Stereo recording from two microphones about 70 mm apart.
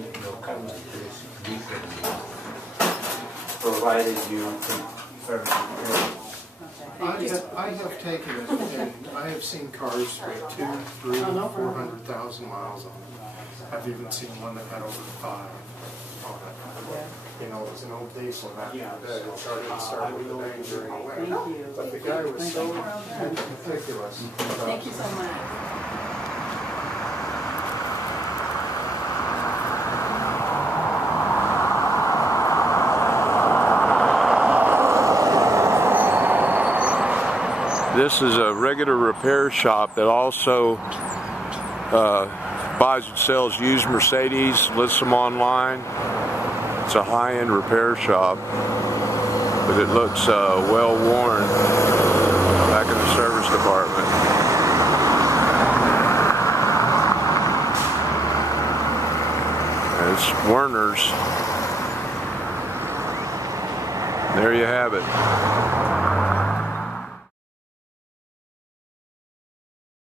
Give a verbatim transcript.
no comes to this solution, provided you confirm it. I have, I have taken it, and I have seen cars with two, three, four hundred thousand miles on them. I've even seen one that had over five on it. You know, it was an old diesel back in the day. It started to start with the danger anyway. But the guy was so meticulous. Thank you so much. This is a regular repair shop that also uh, buys and sells used Mercedes, lists them online. It's a high-end repair shop, but it looks uh, well worn back in the service department. And it's Werner's. There you have it.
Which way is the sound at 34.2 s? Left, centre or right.
Centre.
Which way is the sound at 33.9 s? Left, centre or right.
Centre.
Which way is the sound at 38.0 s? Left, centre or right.
Left.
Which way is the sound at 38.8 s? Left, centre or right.
Centre.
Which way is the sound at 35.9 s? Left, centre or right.
Right.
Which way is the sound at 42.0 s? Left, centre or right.
Left.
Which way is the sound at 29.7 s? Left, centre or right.
Left.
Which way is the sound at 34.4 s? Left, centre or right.
Right.